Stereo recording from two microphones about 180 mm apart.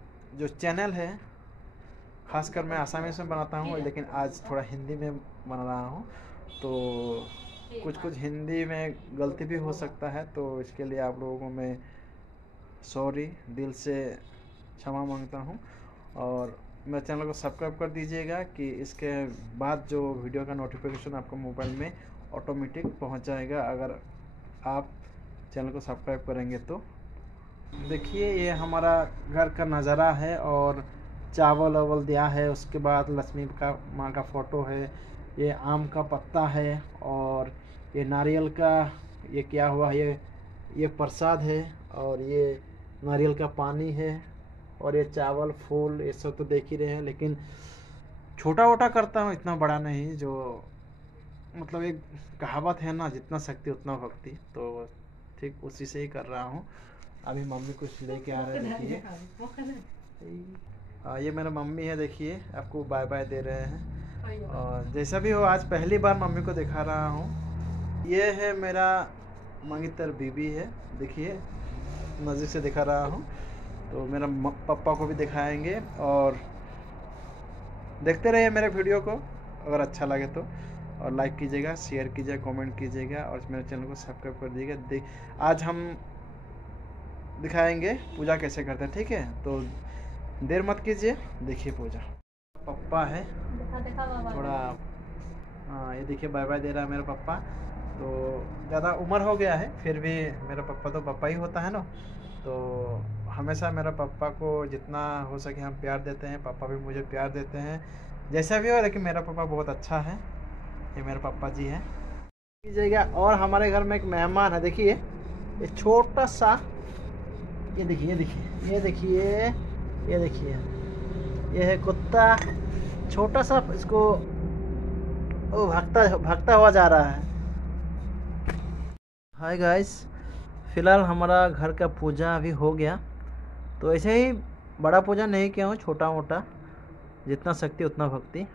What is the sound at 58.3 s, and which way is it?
Speech, 40° right (ahead or behind).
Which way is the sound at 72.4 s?
10° right (ahead or behind).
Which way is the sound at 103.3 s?
Centre (ahead or behind).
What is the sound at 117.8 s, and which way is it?
Speech, 25° right (ahead or behind).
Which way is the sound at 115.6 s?
10° right (ahead or behind).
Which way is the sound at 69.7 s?
5° right (ahead or behind).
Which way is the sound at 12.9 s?
5° left (ahead or behind).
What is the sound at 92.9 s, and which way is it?
A man's voice, 5° right (ahead or behind).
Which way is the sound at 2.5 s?
5° left (ahead or behind).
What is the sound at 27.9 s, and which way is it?
Speech, 10° right (ahead or behind).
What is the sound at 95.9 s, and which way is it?
Speech, 10° right (ahead or behind).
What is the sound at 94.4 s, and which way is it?
A man's voice, centre (ahead or behind).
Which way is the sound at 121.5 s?
10° right (ahead or behind).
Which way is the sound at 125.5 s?
15° right (ahead or behind).